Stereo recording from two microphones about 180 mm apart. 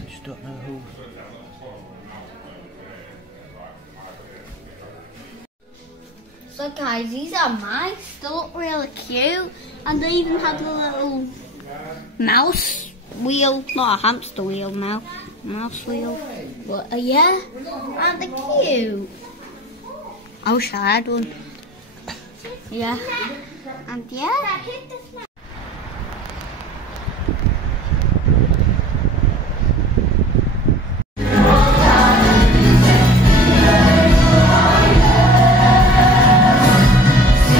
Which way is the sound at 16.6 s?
55° left (ahead or behind).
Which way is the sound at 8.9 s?
70° left (ahead or behind).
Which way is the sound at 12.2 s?
60° left (ahead or behind).